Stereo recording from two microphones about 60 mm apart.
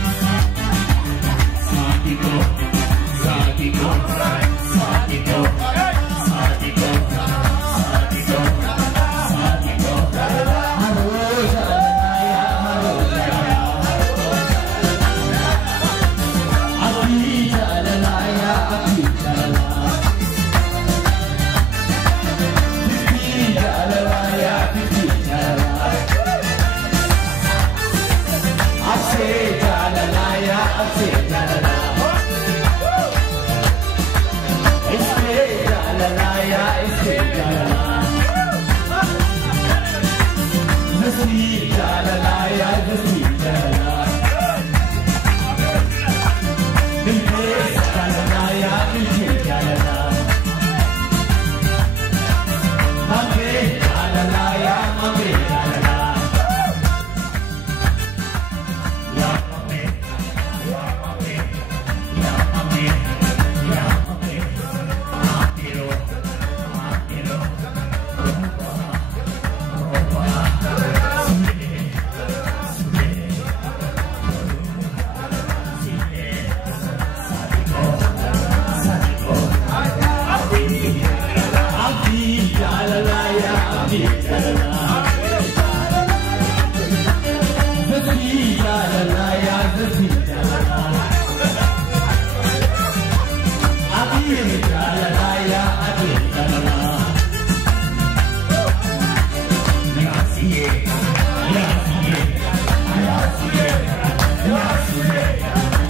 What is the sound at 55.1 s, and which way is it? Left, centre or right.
Music, left.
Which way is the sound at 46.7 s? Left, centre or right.
Left.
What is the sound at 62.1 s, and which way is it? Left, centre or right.
Music, left.